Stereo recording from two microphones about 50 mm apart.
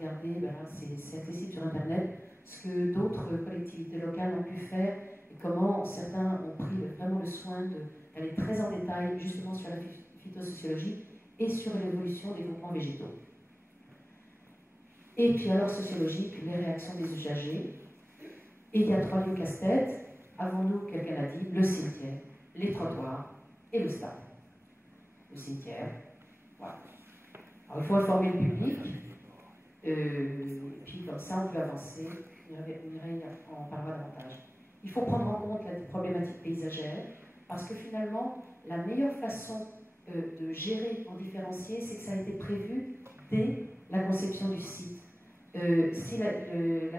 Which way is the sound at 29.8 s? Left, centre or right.
Left.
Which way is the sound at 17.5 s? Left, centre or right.
Right.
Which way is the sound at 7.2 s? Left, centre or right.
Left.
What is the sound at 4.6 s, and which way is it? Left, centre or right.
A woman's voice, left.